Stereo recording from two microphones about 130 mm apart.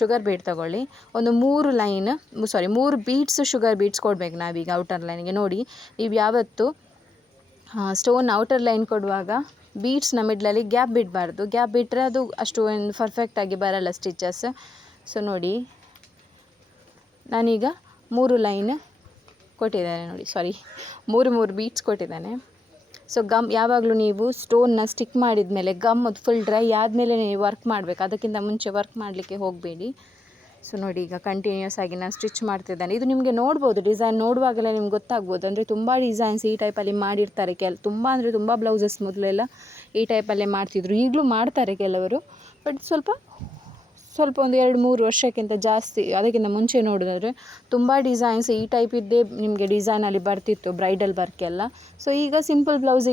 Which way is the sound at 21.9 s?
30° right (ahead or behind).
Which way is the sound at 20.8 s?
70° right (ahead or behind).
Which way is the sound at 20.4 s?
45° right (ahead or behind).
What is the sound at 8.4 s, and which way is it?
Speech, 35° right (ahead or behind).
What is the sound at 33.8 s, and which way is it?
Speech, 45° right (ahead or behind).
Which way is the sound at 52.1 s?
60° right (ahead or behind).